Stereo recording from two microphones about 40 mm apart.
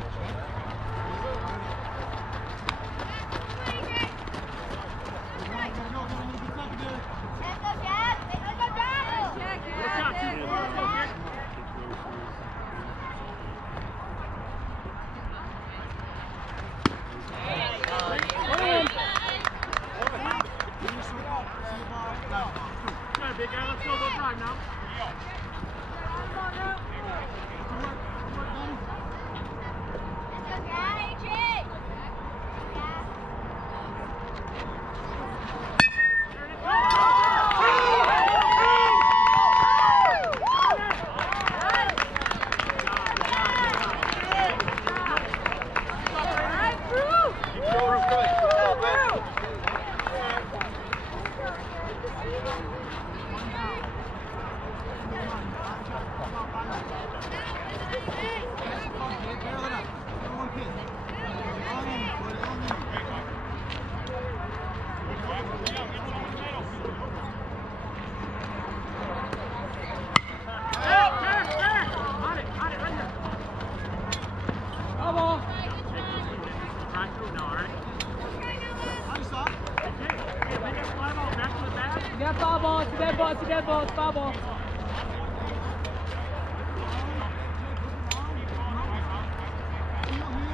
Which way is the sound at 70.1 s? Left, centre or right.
Centre.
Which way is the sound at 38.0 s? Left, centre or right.
Left.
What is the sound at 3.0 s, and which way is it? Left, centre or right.
Run, centre.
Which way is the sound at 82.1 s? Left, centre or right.
Left.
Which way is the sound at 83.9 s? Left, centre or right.
Left.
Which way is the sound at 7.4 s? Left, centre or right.
Left.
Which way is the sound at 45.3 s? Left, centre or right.
Left.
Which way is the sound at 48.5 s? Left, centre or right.
Left.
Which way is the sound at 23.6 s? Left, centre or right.
Left.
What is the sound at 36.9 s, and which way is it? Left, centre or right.
Run, left.